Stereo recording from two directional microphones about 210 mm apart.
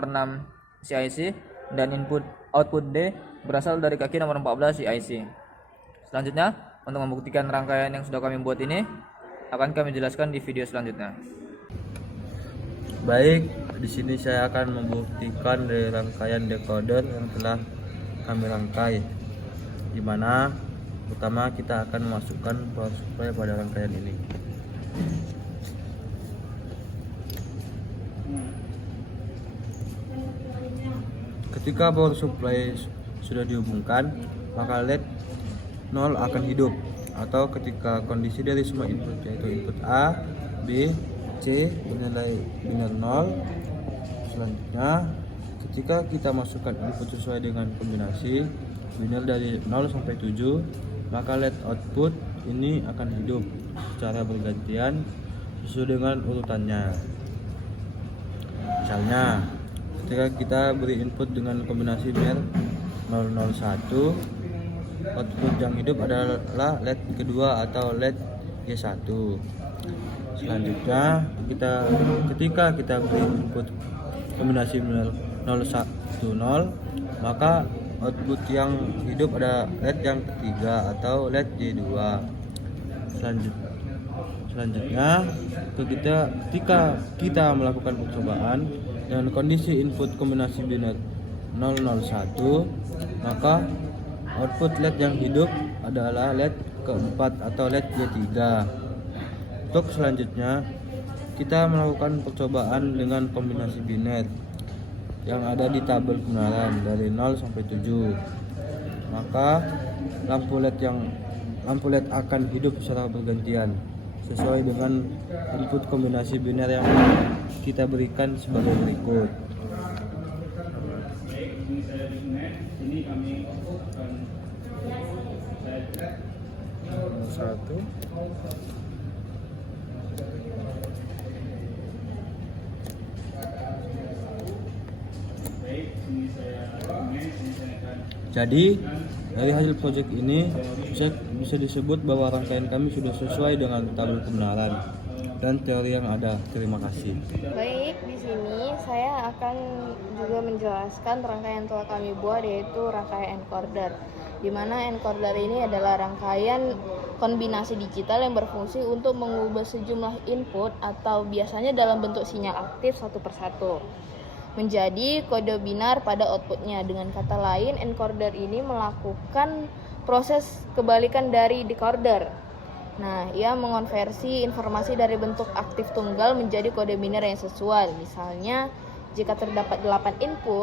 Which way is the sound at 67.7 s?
20° right (ahead or behind).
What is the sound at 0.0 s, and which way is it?
A man's voice, 15° right (ahead or behind).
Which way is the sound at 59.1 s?
20° right (ahead or behind).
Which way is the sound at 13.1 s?
15° right (ahead or behind).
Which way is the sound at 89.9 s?
30° right (ahead or behind).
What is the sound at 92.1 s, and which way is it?
A man's voice, 30° right (ahead or behind).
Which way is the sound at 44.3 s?
20° right (ahead or behind).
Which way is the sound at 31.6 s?
20° right (ahead or behind).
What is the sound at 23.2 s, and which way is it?
A man's voice, 15° right (ahead or behind).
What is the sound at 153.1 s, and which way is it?
A woman's voice, 10° right (ahead or behind).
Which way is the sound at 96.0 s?
25° right (ahead or behind).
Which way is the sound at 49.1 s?
25° right (ahead or behind).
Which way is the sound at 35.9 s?
15° right (ahead or behind).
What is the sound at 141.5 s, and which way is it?
A man's voice, 30° right (ahead or behind).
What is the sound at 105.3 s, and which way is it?
A man's voice, 25° right (ahead or behind).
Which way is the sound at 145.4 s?
45° right (ahead or behind).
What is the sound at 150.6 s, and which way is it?
A woman's voice, 5° right (ahead or behind).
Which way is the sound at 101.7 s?
25° right (ahead or behind).